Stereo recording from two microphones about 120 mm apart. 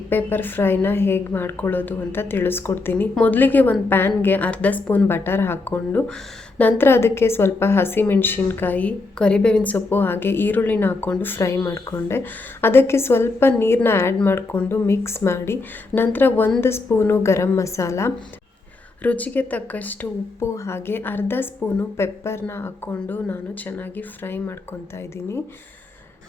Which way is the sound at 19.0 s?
10° left (ahead or behind).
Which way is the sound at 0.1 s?
15° left (ahead or behind).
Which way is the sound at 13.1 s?
20° left (ahead or behind).